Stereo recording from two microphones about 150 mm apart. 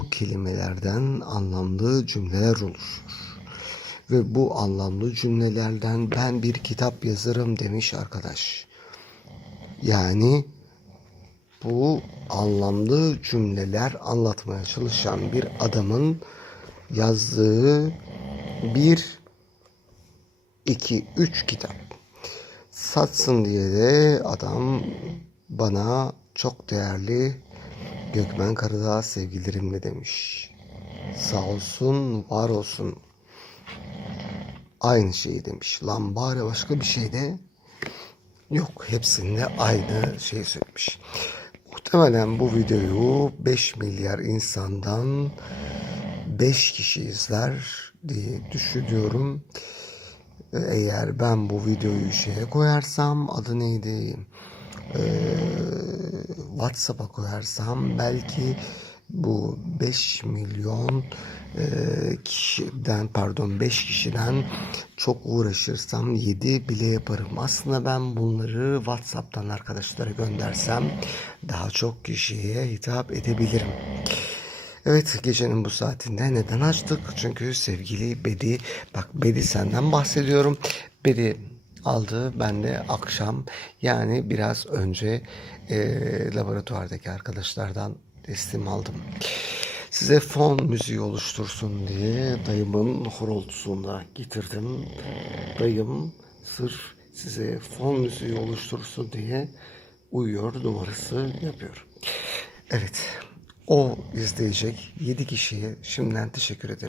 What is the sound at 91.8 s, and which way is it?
Speech, 15° left (ahead or behind).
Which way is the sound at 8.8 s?
20° left (ahead or behind).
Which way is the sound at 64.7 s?
20° left (ahead or behind).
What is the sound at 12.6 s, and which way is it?
Speech, 20° left (ahead or behind).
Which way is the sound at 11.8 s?
20° left (ahead or behind).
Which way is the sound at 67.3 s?
15° left (ahead or behind).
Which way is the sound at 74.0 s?
15° left (ahead or behind).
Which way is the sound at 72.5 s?
10° left (ahead or behind).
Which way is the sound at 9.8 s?
25° left (ahead or behind).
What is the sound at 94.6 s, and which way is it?
Speech, centre (ahead or behind).